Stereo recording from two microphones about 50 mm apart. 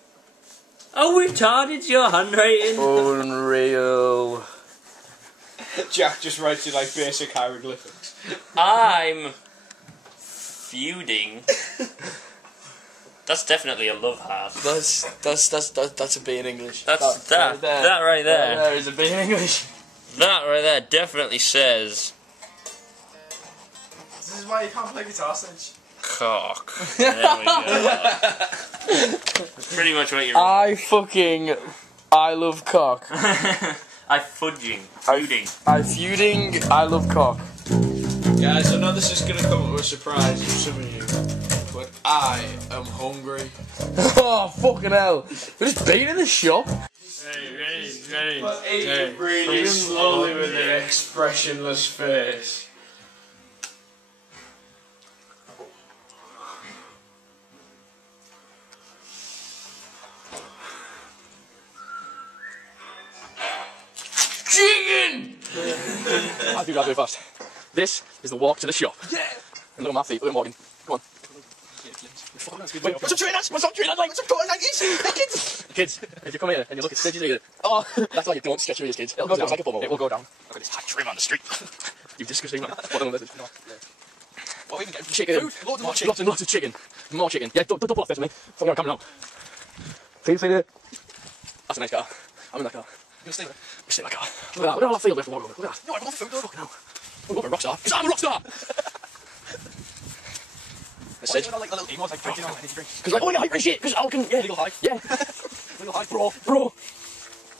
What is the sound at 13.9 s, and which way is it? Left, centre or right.
Speech, left.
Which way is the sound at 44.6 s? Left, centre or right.
Right.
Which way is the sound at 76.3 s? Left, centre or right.
Right.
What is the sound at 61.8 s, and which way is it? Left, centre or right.
Whistling, centre.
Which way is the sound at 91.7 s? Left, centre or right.
Centre.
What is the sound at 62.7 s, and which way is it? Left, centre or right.
Music, left.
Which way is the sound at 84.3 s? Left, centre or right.
Centre.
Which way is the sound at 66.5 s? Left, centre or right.
Centre.